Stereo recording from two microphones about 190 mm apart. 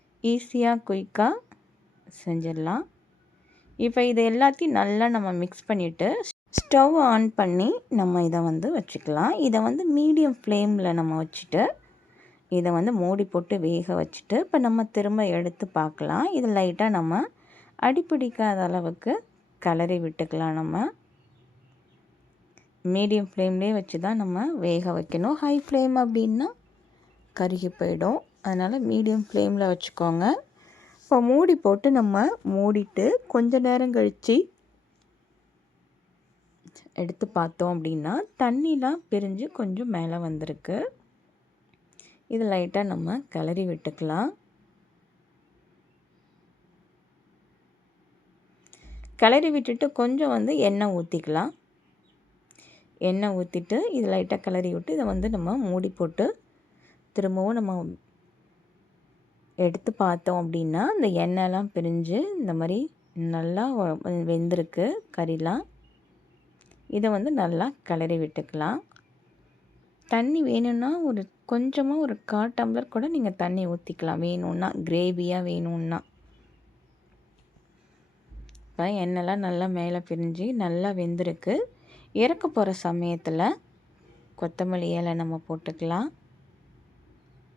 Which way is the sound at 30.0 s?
15° left (ahead or behind).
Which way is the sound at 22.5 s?
10° left (ahead or behind).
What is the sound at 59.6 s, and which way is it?
A woman's voice, 15° left (ahead or behind).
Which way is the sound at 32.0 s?
5° right (ahead or behind).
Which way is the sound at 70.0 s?
5° left (ahead or behind).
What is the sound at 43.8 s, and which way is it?
A woman's voice, 10° left (ahead or behind).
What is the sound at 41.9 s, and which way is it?
Speech, 10° left (ahead or behind).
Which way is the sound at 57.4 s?
5° left (ahead or behind).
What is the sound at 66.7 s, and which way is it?
Speech, 10° left (ahead or behind).